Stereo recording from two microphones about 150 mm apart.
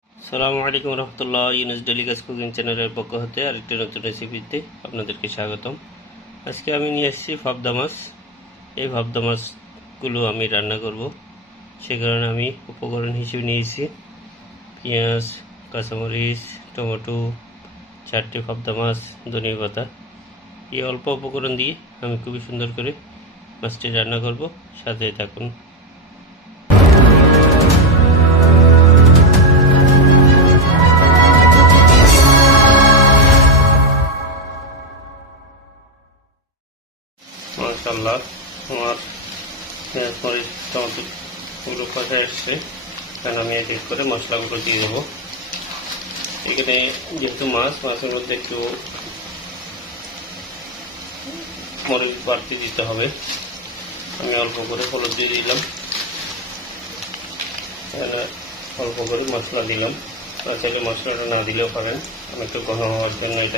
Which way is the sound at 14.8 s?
20° left (ahead or behind).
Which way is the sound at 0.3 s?
15° left (ahead or behind).